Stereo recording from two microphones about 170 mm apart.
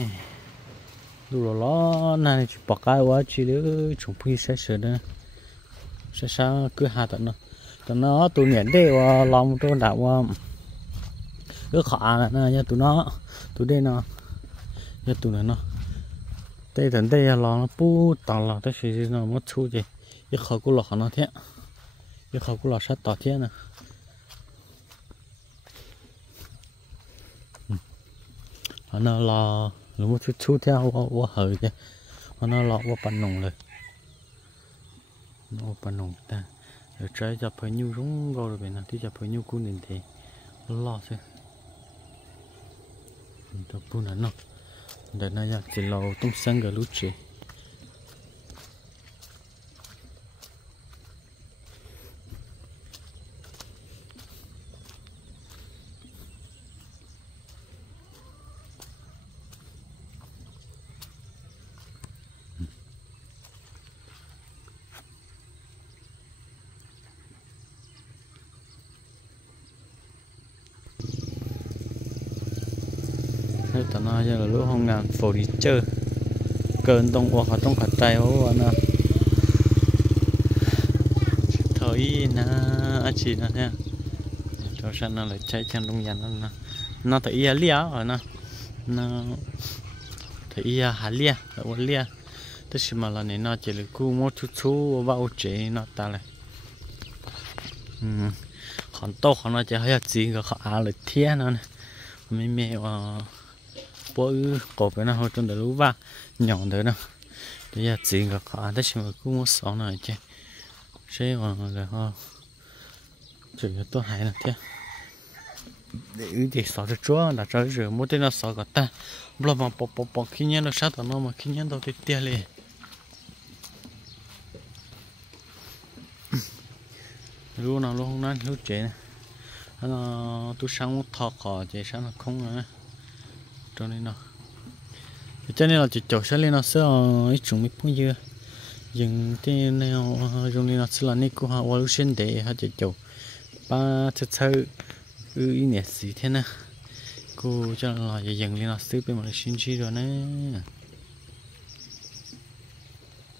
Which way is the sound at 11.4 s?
30° left (ahead or behind).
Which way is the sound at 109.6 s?
10° left (ahead or behind).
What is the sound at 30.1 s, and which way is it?
Speech, 10° left (ahead or behind).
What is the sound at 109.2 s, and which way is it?
Speech, 5° left (ahead or behind).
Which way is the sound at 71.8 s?
70° right (ahead or behind).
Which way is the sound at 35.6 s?
15° left (ahead or behind).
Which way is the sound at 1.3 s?
5° left (ahead or behind).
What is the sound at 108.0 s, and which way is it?
Speech, 10° right (ahead or behind).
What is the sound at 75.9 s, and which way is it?
Motorcycle, 75° right (ahead or behind).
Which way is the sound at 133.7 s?
5° right (ahead or behind).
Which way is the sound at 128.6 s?
15° right (ahead or behind).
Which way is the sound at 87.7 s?
5° right (ahead or behind).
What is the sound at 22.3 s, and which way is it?
Speech, 40° left (ahead or behind).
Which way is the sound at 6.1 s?
25° left (ahead or behind).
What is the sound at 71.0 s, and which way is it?
Wild animals, 70° right (ahead or behind).